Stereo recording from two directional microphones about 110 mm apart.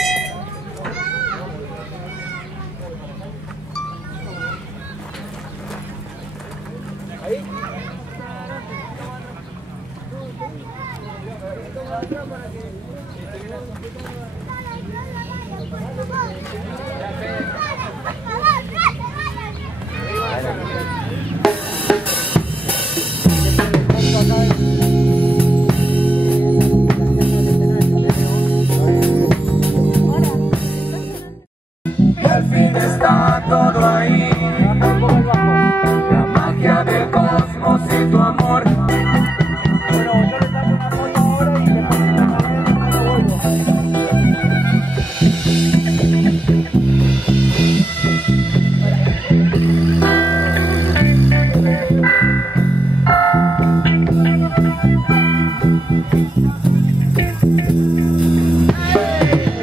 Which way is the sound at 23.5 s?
10° left (ahead or behind).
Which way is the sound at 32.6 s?
20° left (ahead or behind).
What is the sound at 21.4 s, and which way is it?
Drum, 5° left (ahead or behind).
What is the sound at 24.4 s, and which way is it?
Music, 10° left (ahead or behind).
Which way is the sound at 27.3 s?
15° left (ahead or behind).